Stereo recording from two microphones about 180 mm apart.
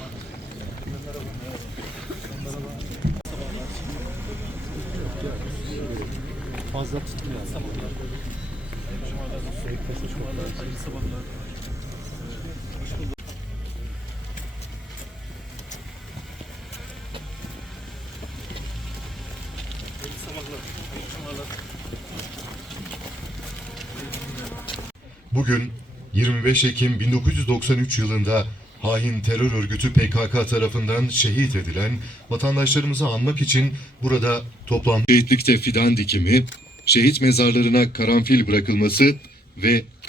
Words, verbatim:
Fazla tutmuyor. Sabahlar. Hayırlı sabahlar. Hoş bulduk. Hayırlı sabahlar. Hayırlı sabahlar. Bugün yirmi beş Ekim bin dokuz yüz doksan üç yılında hain terör örgütü P K K tarafından şehit edilen vatandaşlarımızı anmak için burada toplam şehitlikte fidan dikimi, şehit mezarlarına karanfil bırakılması ve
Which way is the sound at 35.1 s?
60° left (ahead or behind).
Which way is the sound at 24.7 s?
30° left (ahead or behind).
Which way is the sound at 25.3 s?
10° left (ahead or behind).